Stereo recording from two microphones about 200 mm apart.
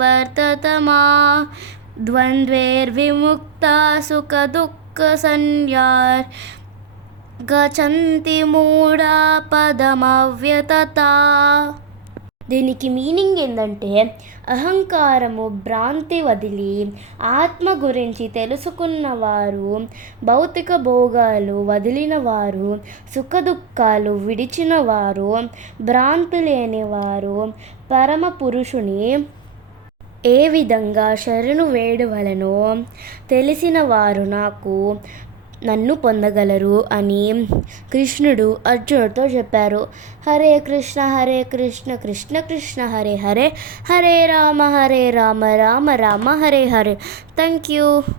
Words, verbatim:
वर्ततमा द्वन्द्वैर्विमुक्ता सुखदुःखसंज्ञार् गच्छन्ति మూఢా పదమవ్యతత. దీనికి మీనింగ్ ఏంటంటే అహంకారము భ్రాంతి వదిలి ఆత్మ గురించి తెలుసుకున్నవారు, భౌతిక భోగాలు వదిలిన వారు, సుఖదుఖాలు విడిచిన వారు, భ్రాంతి లేనివారు పరమ పురుషుని ఏ విధంగా శరణు వేడవలనో తెలిసిన వారు నాకు నన్ను పొందగలరు అని కృష్ణుడు అర్జునుడితో చెప్పారు. హరే కృష్ణ హరే కృష్ణ కృష్ణ కృష్ణ హరే హరే, హరే రామ హరే రామ రామ రామ హరే హరే. Thank you.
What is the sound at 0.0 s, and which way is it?
Music, 60° right (ahead or behind).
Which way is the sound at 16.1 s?
35° right (ahead or behind).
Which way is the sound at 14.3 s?
45° right (ahead or behind).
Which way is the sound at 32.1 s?
55° right (ahead or behind).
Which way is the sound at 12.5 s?
40° right (ahead or behind).